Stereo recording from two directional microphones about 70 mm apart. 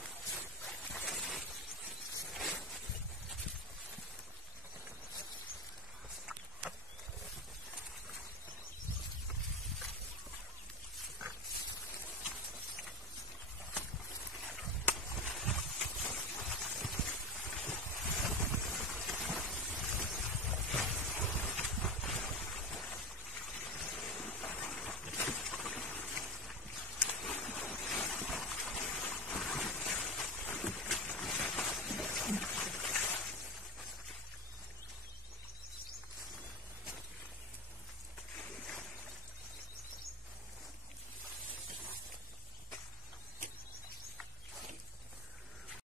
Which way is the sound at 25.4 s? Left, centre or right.
Centre.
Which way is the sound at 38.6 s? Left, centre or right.
Centre.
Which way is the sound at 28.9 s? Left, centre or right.
Centre.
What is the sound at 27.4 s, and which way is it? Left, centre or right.
Boat, centre.